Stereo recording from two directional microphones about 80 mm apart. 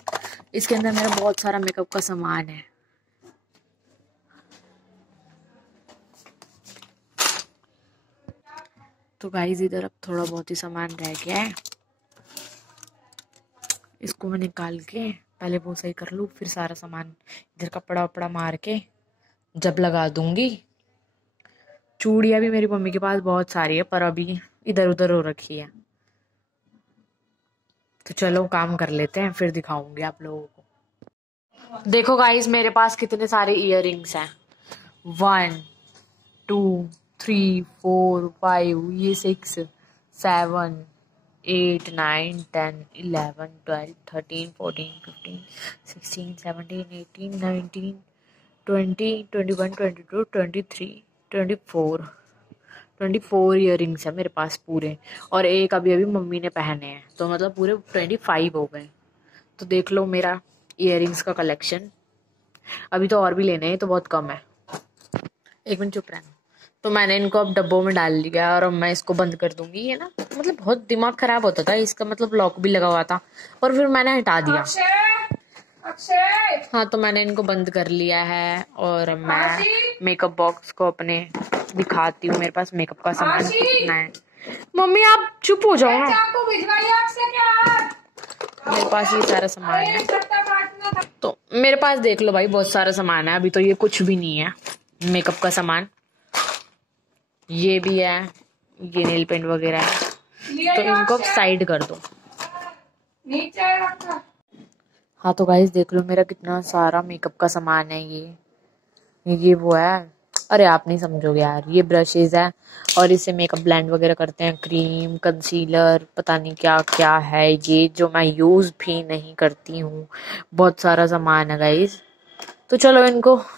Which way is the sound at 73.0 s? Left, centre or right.
Centre.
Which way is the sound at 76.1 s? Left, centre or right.
Left.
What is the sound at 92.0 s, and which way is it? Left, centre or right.
Speech, left.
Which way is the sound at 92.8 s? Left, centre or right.
Left.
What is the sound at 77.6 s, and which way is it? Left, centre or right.
Speech, left.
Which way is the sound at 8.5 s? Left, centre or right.
Centre.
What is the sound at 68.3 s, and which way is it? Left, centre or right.
A woman's voice, left.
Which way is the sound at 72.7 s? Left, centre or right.
Centre.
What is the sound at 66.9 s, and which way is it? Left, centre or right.
Speech, centre.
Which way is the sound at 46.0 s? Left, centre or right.
Left.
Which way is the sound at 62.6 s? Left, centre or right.
Left.